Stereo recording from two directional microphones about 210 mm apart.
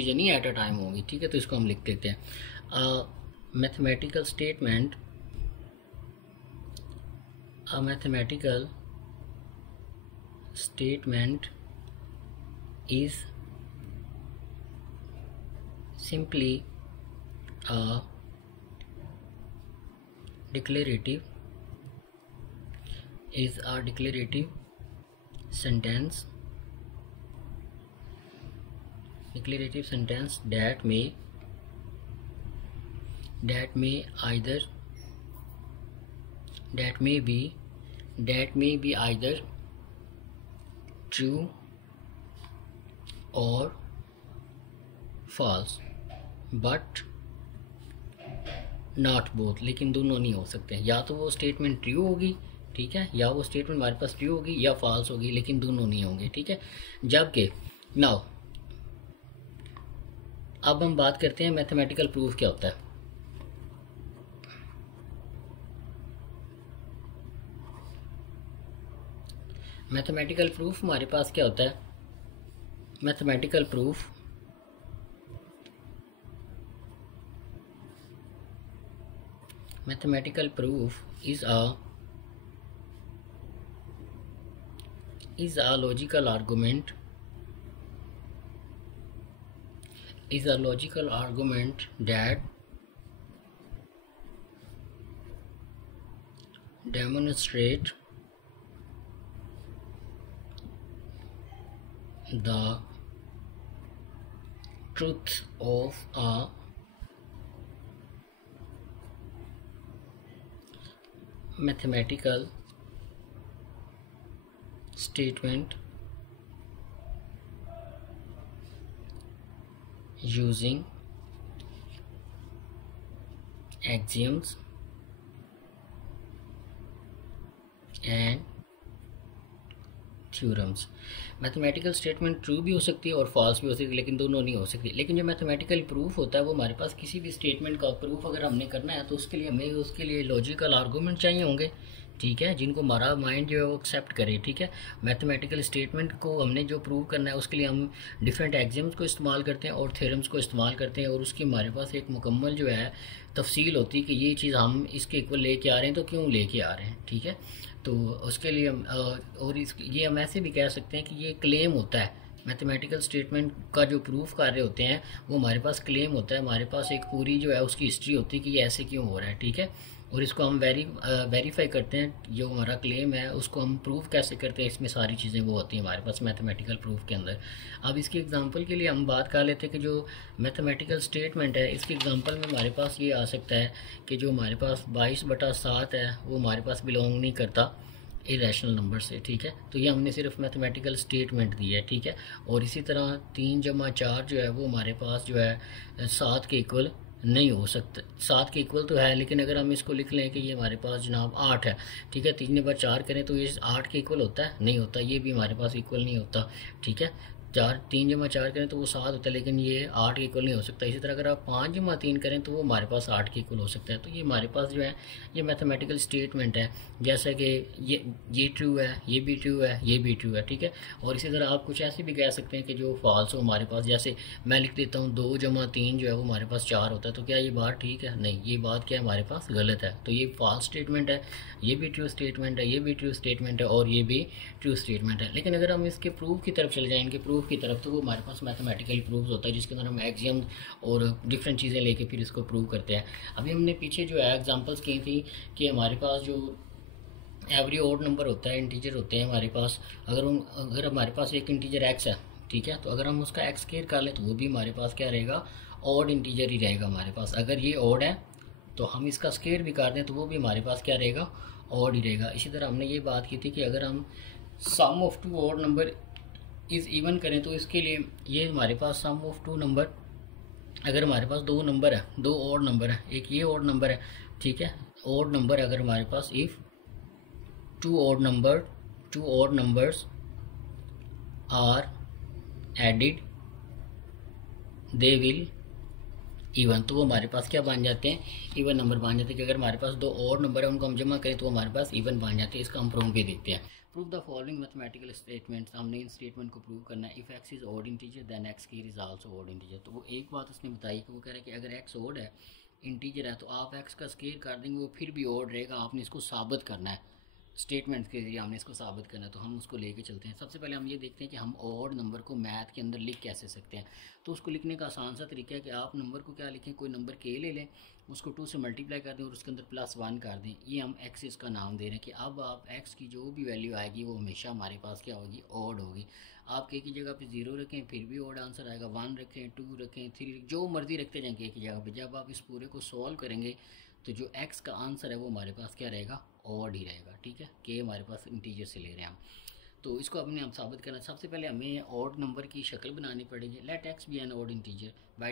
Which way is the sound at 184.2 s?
60° right (ahead or behind).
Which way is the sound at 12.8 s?
50° right (ahead or behind).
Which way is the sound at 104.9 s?
50° right (ahead or behind).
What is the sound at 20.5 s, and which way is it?
Speech, 45° right (ahead or behind).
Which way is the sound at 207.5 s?
60° right (ahead or behind).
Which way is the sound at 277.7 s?
50° right (ahead or behind).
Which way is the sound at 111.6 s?
45° right (ahead or behind).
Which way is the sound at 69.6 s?
45° right (ahead or behind).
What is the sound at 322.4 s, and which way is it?
Speech, 40° right (ahead or behind).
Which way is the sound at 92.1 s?
45° right (ahead or behind).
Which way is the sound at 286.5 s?
50° right (ahead or behind).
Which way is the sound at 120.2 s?
45° right (ahead or behind).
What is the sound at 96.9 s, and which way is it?
Speech, 45° right (ahead or behind).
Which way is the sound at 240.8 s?
60° right (ahead or behind).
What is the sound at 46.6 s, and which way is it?
Speech, 45° right (ahead or behind).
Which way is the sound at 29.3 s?
45° right (ahead or behind).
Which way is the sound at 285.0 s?
50° right (ahead or behind).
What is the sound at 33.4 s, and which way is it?
Speech, 50° right (ahead or behind).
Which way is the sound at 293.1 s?
40° right (ahead or behind).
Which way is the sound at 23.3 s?
50° right (ahead or behind).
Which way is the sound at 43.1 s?
50° right (ahead or behind).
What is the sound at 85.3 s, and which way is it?
Speech, 45° right (ahead or behind).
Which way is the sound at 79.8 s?
50° right (ahead or behind).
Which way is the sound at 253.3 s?
45° right (ahead or behind).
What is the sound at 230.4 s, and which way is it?
Speech, 55° right (ahead or behind).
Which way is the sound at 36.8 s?
50° right (ahead or behind).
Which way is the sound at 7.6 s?
50° right (ahead or behind).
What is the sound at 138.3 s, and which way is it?
Speech, 40° right (ahead or behind).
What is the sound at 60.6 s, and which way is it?
Speech, 50° right (ahead or behind).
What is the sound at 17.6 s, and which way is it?
Speech, 50° right (ahead or behind).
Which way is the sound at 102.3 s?
45° right (ahead or behind).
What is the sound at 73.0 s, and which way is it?
Speech, 50° right (ahead or behind).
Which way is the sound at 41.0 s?
50° right (ahead or behind).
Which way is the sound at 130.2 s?
50° right (ahead or behind).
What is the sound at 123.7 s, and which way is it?
Speech, 45° right (ahead or behind).